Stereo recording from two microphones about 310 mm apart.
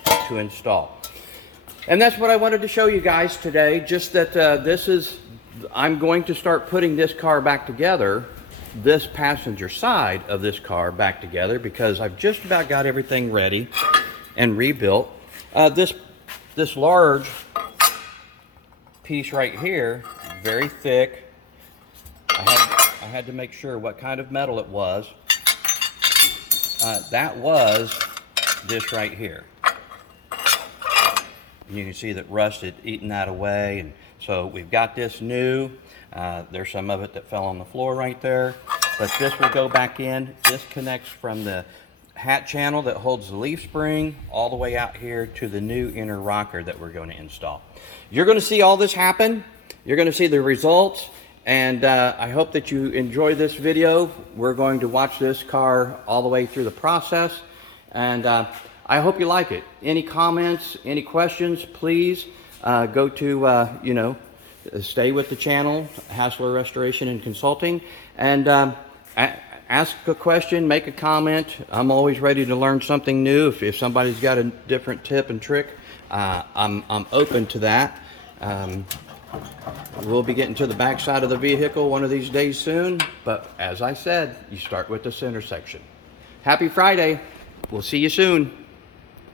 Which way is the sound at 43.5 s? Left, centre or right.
Centre.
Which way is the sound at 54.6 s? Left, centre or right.
Centre.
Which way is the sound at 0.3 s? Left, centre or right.
Centre.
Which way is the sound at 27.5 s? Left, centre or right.
Centre.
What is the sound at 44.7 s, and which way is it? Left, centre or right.
A man's voice, centre.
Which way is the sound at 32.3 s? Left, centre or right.
Centre.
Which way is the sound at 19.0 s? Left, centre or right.
Centre.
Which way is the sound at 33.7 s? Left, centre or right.
Right.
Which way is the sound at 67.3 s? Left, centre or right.
Centre.